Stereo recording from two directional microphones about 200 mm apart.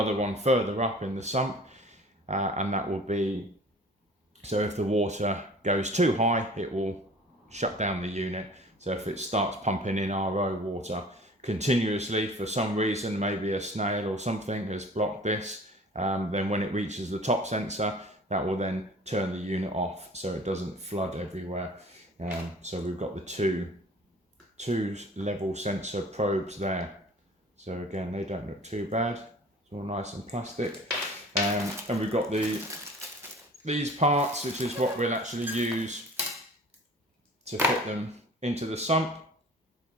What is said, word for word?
another one further up in the sump, uh, and that will be, so if the water goes too high, it will shut down the unit. So if it starts pumping in R O water continuously for some reason, maybe a snail or something has blocked this, um, then when it reaches the top sensor, that will then turn the unit off so it doesn't flood everywhere. Um, so we've got the two, two level sensor probes there. So again, they don't look too bad. It's all nice and plastic. Um, and we've got the these parts, which is what we'll actually use to fit them into the sump.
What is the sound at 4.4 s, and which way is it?
Speech, 35° right (ahead or behind).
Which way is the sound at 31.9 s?
30° right (ahead or behind).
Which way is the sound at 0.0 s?
35° right (ahead or behind).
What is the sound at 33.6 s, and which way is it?
Speech, 35° right (ahead or behind).